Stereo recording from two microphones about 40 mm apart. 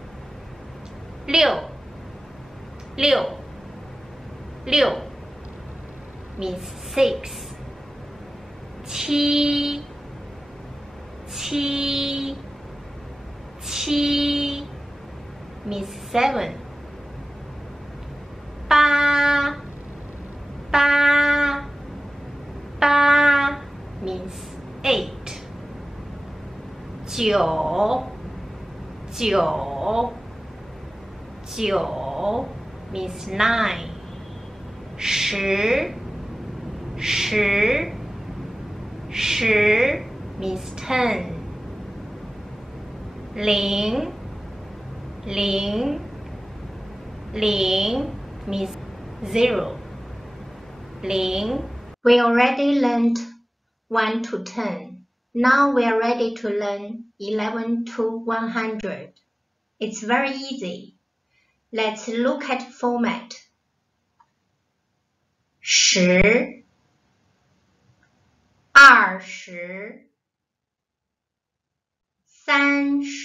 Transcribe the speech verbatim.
六六六 means six. 七七七 means seven. 八八八 means eight. 九九九 means nine. 十十十 means ten. 零零零 means zero. 零 We already learned one to ten. Now we are ready to learn eleven to one hundred. It's very easy. Let's look at format. 十二十三十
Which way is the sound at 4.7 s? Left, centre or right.
Centre.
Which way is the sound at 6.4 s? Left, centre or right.
Centre.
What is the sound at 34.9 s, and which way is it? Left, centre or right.
Speech, centre.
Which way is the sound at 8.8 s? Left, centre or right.
Centre.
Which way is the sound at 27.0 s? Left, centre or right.
Centre.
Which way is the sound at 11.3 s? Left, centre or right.
Centre.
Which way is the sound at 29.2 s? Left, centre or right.
Centre.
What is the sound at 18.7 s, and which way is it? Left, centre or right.
Music, centre.